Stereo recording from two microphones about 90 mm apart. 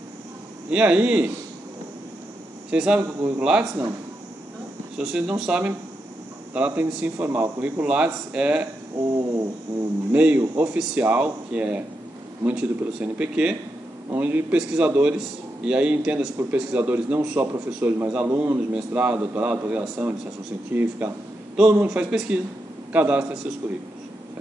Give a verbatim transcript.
E aí, vocês sabem o currículo Lattes, não? Se vocês não sabem, tratem de se informar. O currículo Lattes é o, o meio oficial que é mantido pelo C N P Q, onde pesquisadores, e aí entenda-se por pesquisadores não só professores, mas alunos, mestrado, doutorado, pós-graduação, iniciação científica, todo mundo que faz pesquisa, cadastra seus currículos.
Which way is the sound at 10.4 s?
30° right (ahead or behind).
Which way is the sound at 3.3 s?
10° right (ahead or behind).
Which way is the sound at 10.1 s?
15° right (ahead or behind).